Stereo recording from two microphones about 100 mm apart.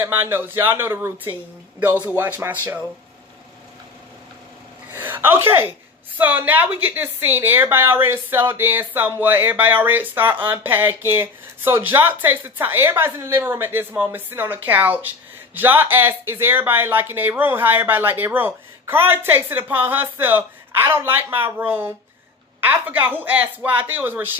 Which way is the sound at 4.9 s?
20° right (ahead or behind).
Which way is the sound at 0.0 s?
20° right (ahead or behind).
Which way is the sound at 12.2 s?
20° right (ahead or behind).